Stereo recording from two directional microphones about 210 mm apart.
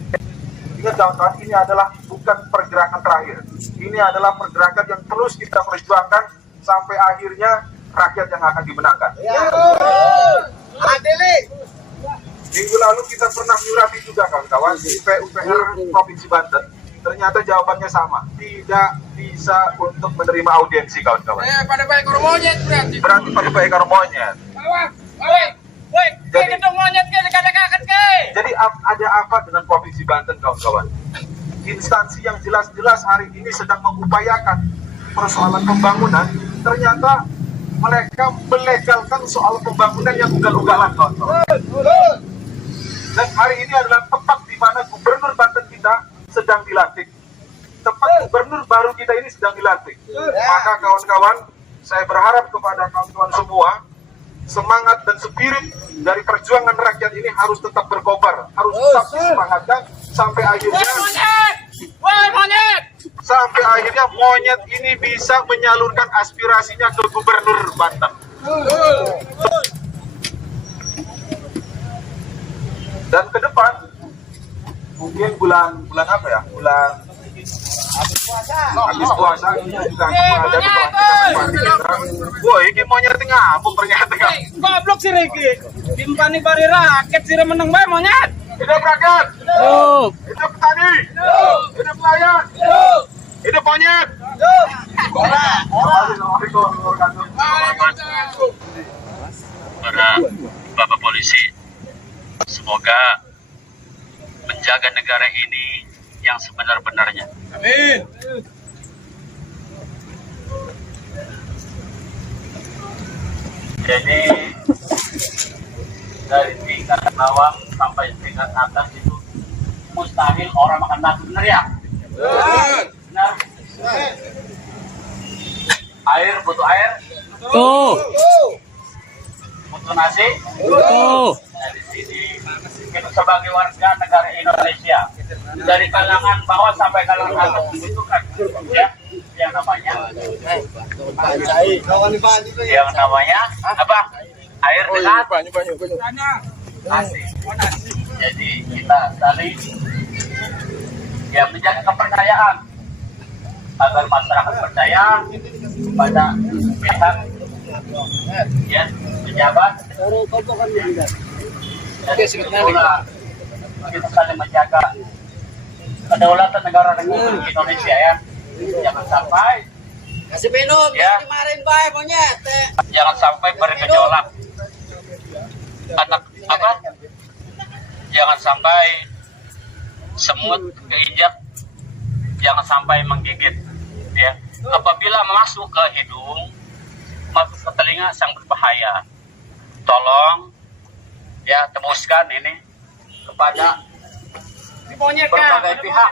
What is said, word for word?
Ingat kawan-kawan, ini adalah bukan pergerakan terakhir. Ini adalah pergerakan yang terus kita perjuangkan sampai akhirnya rakyat yang akan dimenangkan. Ya. Minggu lalu kita pernah menyurati juga kawan-kawan di P U P R Provinsi Banten. Ternyata jawabannya sama, tidak bisa untuk menerima audiensi kawan-kawan. Eh, pada baik orang monyet berarti. Berarti pada baik orang monyet. Jadi, jadi ada apa dengan Provinsi Banten kawan-kawan? Instansi yang jelas-jelas hari ini sedang mengupayakan persoalan pembangunan, ternyata mereka melegalkan soal pembangunan yang ugal-ugalan kawan-kawan. Dan hari ini adalah tempat di mana Gubernur Banten kita sedang dilantik. Tempat gubernur baru kita ini sedang dilantik. Maka kawan-kawan, saya berharap kepada kawan-kawan semua, semangat dan spirit dari perjuangan rakyat ini harus tetap berkobar, harus tetap disemangatkan sampai akhirnya sampai akhirnya monyet ini bisa menyalurkan aspirasinya ke Gubernur Banten. Dan ke depan mungkin bulan bulan apa ya? Bulan habis puasa ini juga akan ada pelantikan. Wah, ini monyet ngamuk ternyata. Goblok sih Riki. Timpani bari raket sih meneng bae monyet. Hidup rakyat. Hidup. Hidup petani. Hidup. Hidup nelayan. Hidup. Hidup monyet. Hidup. Para Bapak Polisi, semoga menjaga negara ini yang sebenar-benarnya. Amin. Jadi dari tingkat bawah sampai tingkat atas itu mustahil orang makan nasi, benar ya? Benar. Air, butuh air? Tuh. Butuh nasi? Tuh. Dari sini kita sebagai warga negara Indonesia dari kalangan bawah sampai kalangan atas membutuhkan ya yang namanya yang namanya apa air dengan nasi. Jadi kita saling ya menjaga kepercayaan agar masyarakat percaya pada pihak ya pejabat. Jadi kita saling menjaga kedaulatan negara Republik Indonesia ya. Jangan sampai kasih minum ya. Kemarin bae monyet. Jangan sampai bergejolak. Anak apa? Jangan sampai semut keinjak. Jangan sampai menggigit ya. Apabila masuk ke hidung, masuk ke telinga sangat berbahaya. Tolong ya tembuskan ini kepada berbagai pihak.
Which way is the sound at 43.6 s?
Centre (ahead or behind).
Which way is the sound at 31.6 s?
Centre (ahead or behind).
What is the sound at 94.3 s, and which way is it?
Speech, centre (ahead or behind).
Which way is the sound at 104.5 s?
Centre (ahead or behind).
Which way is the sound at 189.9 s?
25° right (ahead or behind).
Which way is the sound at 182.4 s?
20° right (ahead or behind).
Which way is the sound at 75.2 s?
Centre (ahead or behind).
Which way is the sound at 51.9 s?
Centre (ahead or behind).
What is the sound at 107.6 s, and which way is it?
Speech, 50° right (ahead or behind).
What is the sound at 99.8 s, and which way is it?
Speech, 5° right (ahead or behind).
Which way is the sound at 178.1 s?
20° right (ahead or behind).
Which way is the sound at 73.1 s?
Centre (ahead or behind).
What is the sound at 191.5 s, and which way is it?
A man's voice, 25° right (ahead or behind).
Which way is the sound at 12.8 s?
Centre (ahead or behind).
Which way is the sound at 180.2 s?
20° right (ahead or behind).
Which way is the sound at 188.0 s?
20° right (ahead or behind).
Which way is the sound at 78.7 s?
Centre (ahead or behind).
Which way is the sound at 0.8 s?
Centre (ahead or behind).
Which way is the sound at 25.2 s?
Centre (ahead or behind).